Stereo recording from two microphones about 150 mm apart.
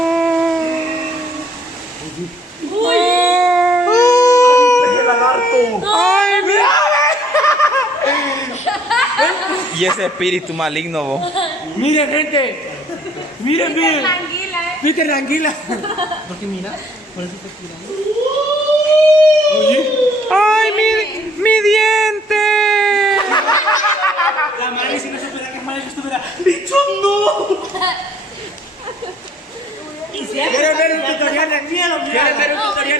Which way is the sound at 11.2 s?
40° left (ahead or behind).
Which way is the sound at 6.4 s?
35° left (ahead or behind).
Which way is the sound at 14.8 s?
75° left (ahead or behind).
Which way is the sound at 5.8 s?
Centre (ahead or behind).